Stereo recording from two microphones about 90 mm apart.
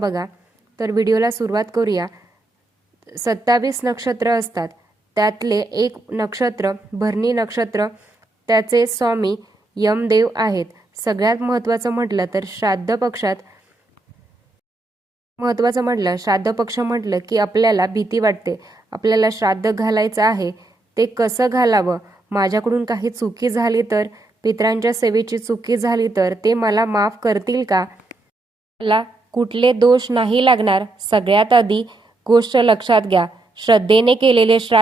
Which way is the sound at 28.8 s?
65° right (ahead or behind).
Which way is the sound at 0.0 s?
45° right (ahead or behind).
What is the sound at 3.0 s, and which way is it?
A woman's voice, 35° right (ahead or behind).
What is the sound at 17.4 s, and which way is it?
A woman's voice, 50° right (ahead or behind).